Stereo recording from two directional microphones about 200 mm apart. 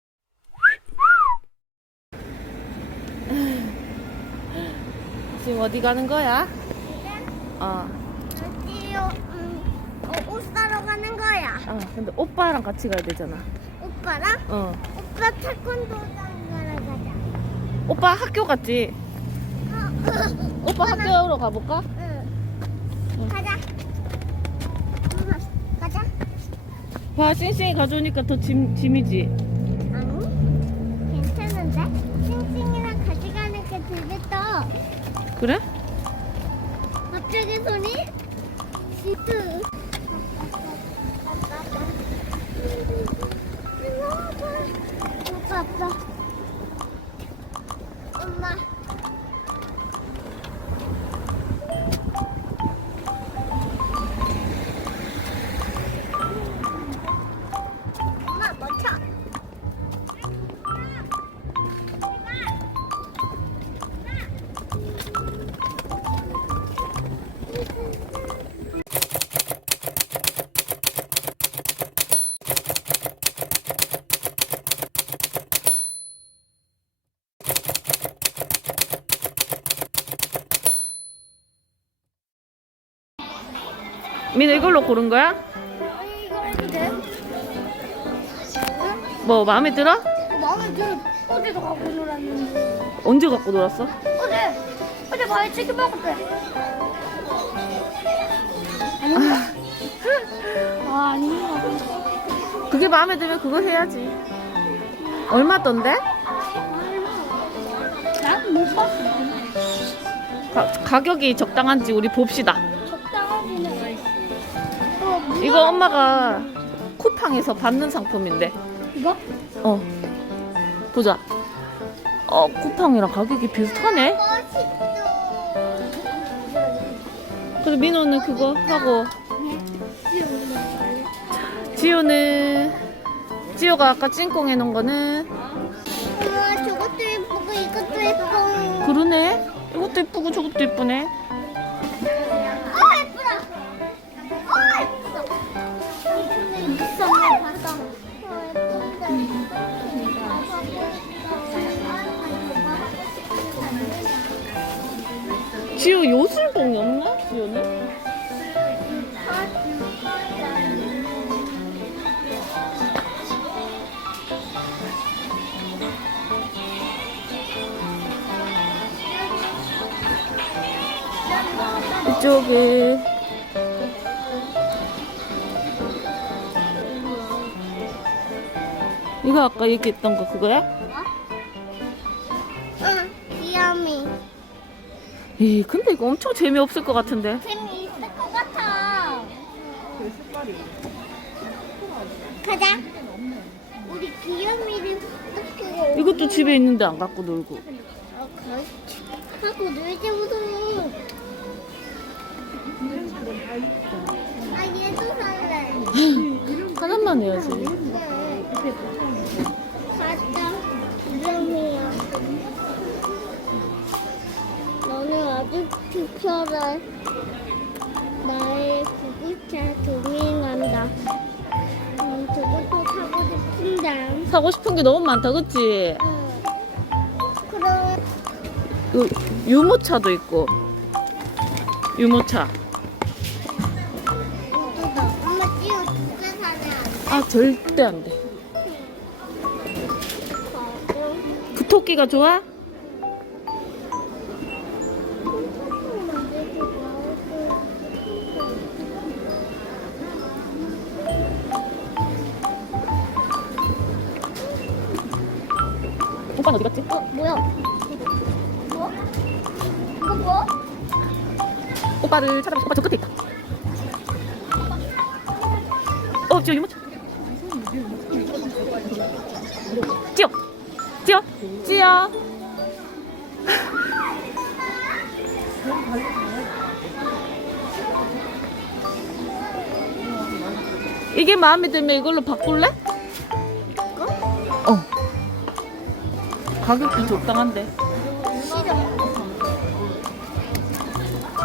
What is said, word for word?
지금 어디 가는 거야? 지금? 어. 어디요? 음, 어, 옷 사러 가는 거야. 어, 근데 오빠랑 같이 가야 되잖아. 오빠랑? 어. 오빠 태권도장 가러 가자. 오빠 학교 갔지? 어. 오빠 학교로 가볼까? 응. 응. 가자. 응. 가자. 봐, 싱싱이 가져오니까 더 짐, 짐이지? 아니, 괜찮은데? 싱싱이랑 같이 가는 게 재밌다. 그래? 갑자기 손이 시트. 아빠, 아빠. 엄마. 엄마 멈춰. 민우 이걸로 고른 거야? 이거 해도 돼? 뭐 마음에 들어? 어, 마음에 들어. 어제도 갖고 놀았는데. 언제 갖고 놀았어? 어제. 어제 많이 치킨 먹었대. 아닌가? 아, 아닌가? 그게 마음에 들면 그거 해야지. 얼마던데? 난 못 봤어. 가, 가격이 적당한지 우리 봅시다. 이거 엄마가 쿠팡에서 받는 상품인데. 이거? 어. 보자. 어, 쿠팡이랑 가격이 비슷하네. 그리고 민호는 그거 하고. 지호는 지호가 아까 찐꽁 해놓은 거는. 우와, 저것도 예쁘고 이것도 예뻐. 그러네. 이것도 예쁘고 저것도 예쁘네. 지우 요술봉이 없나? 지우는? 이쪽에 이거 아까 얘기했던 거 그거야? 응, 귀요미. 이 근데 이거 엄청 재미없을 것 같은데. 재미있을 것 같아. 가자. 우리 귀요미를 어떻게. 이것도 집에 있는데 안 갖고 놀고. 아, 그렇지. 갖고 놀지 무서워. 아, 얘도 살래. 하나만 해야지. 가자. 귀요미야. 너는 아주 특별한 나의 구구차 동행한다. 음, 저것도 사고 싶은데. 사고 싶은 게 너무 많다, 그치? 응. 그럼. 그 유모차도 있고. 유모차. 이거다. 엄마 찌우 두 개 사면 안 돼? 아, 절대 안 돼. 응. 그 토끼가 좋아? 오빠는 어디 갔지? 어, 뭐야? 뭐? 이거 뭐? 오빠를 찾아봐. 오빠 저 끝에 있다. 어, 지호 유모차. 지호! 지호! 지호! 이게 마음에 들면 이걸로 바꿀래? 어. 가격도 적당한데. 싫어.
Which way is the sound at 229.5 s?
20° left (ahead or behind).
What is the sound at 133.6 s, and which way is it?
Speech, 15° left (ahead or behind).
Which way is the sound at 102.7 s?
15° left (ahead or behind).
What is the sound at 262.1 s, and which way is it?
Speech, 20° left (ahead or behind).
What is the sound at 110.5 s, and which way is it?
Speech, 5° left (ahead or behind).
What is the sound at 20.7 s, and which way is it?
Speech, 20° left (ahead or behind).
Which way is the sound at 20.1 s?
25° right (ahead or behind).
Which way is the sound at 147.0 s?
25° left (ahead or behind).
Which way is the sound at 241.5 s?
45° left (ahead or behind).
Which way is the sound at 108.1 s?
40° left (ahead or behind).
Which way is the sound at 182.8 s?
30° left (ahead or behind).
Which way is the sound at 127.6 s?
30° left (ahead or behind).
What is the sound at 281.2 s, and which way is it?
Speech, 10° left (ahead or behind).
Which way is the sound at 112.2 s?
5° left (ahead or behind).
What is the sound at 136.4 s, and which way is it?
Children playing, 50° left (ahead or behind).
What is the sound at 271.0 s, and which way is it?
Dog, 10° left (ahead or behind).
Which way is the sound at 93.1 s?
5° right (ahead or behind).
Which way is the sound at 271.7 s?
20° left (ahead or behind).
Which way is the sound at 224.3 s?
20° left (ahead or behind).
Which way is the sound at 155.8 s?
45° left (ahead or behind).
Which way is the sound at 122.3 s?
15° left (ahead or behind).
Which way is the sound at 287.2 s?
25° right (ahead or behind).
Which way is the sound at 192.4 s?
30° left (ahead or behind).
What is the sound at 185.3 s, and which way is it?
Speech, 25° left (ahead or behind).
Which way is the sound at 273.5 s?
15° left (ahead or behind).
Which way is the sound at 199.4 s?
50° left (ahead or behind).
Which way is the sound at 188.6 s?
25° left (ahead or behind).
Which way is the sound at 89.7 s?
Centre (ahead or behind).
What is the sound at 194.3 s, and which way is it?
A child's voice, 45° left (ahead or behind).